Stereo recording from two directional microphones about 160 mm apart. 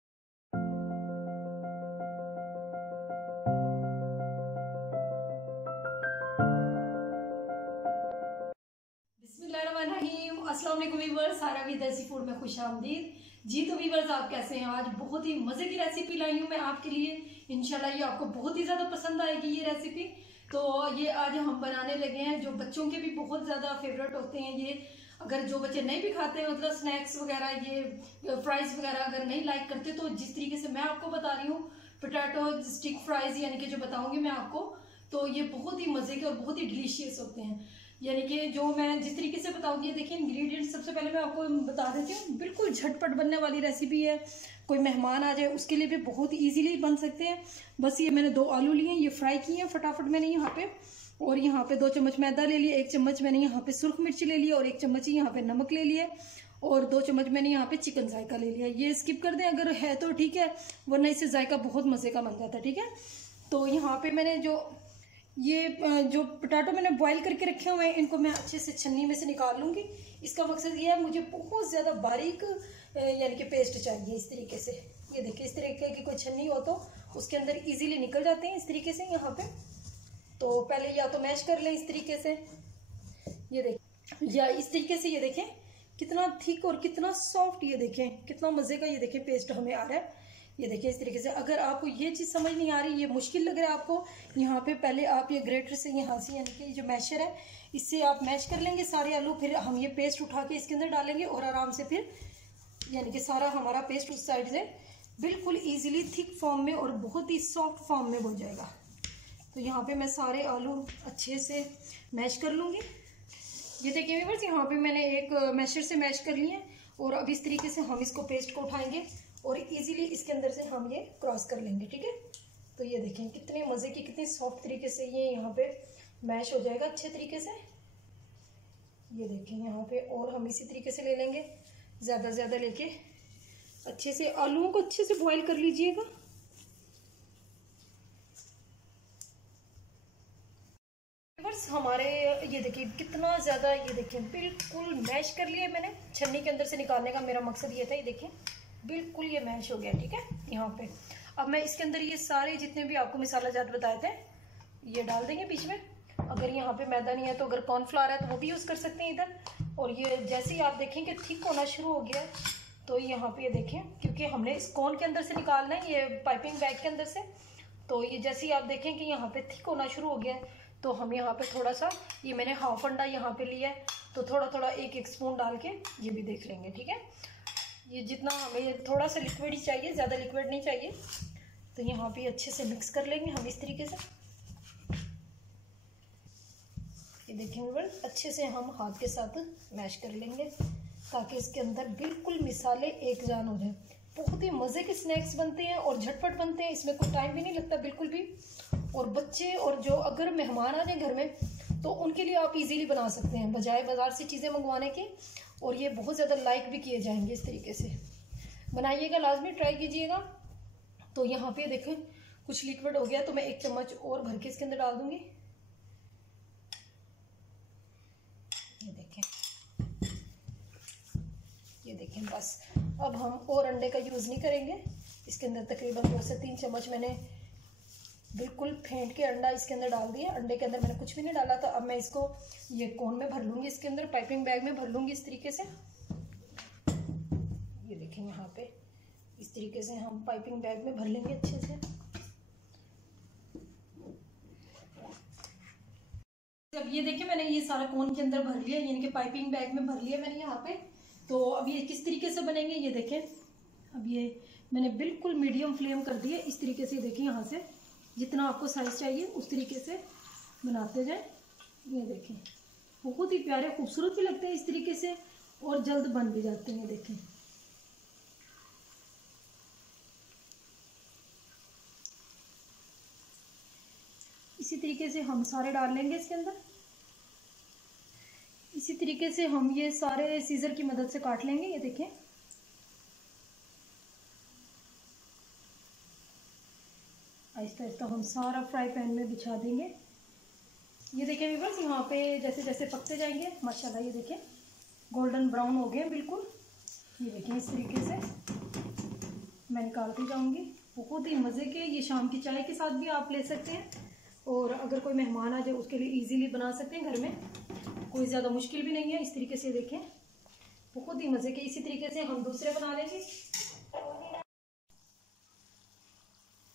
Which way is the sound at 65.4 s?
90° right.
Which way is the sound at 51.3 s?
80° right.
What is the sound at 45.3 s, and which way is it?
A woman's voice, 65° right (ahead or behind).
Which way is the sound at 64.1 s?
50° right (ahead or behind).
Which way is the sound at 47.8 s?
90° right.